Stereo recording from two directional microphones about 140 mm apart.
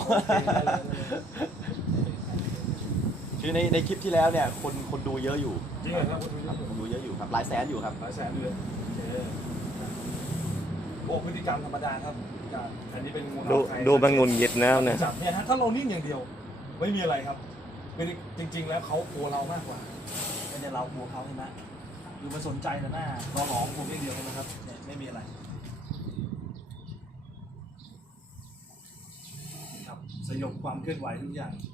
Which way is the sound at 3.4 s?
5° left (ahead or behind).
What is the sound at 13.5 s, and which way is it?
Speech, 20° left (ahead or behind).